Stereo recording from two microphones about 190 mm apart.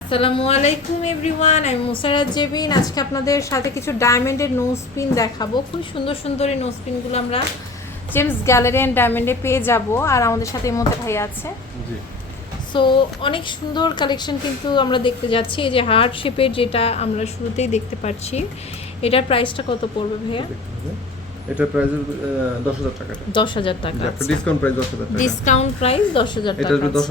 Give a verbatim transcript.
আসসালামু আলাইকুম এভরিওয়ান, আমি মুসারাত জেবিন। আজকে আপনাদের সাথে কিছু ডায়মন্ডের নোজপিন দেখাবো। খুব সুন্দর সুন্দর এই নোজপিনগুলো আমরা জেমস গ্যালারি অ্যান্ড ডায়মন্ডে পেয়ে যাব। আর আমাদের সাথে এই মধ্যে ভাই আছে, সো অনেক সুন্দর কালেকশন কিন্তু আমরা দেখতে যাচ্ছি। এই যে হার্ট শেপের যেটা আমরা শুরুতেই দেখতে পাচ্ছি, এটার প্রাইসটা কত পড়বে ভাইয়া? এটা প্রাইস দশ হাজার টাকা। দশ হাজার টাকা ডিসকাউন্ট প্রাইস দশ হাজার টাকা ডিসকাউন্ট প্রাইস দশ হাজার টাকা।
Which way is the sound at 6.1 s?
35° left (ahead or behind).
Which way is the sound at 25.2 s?
40° left (ahead or behind).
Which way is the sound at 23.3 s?
25° left (ahead or behind).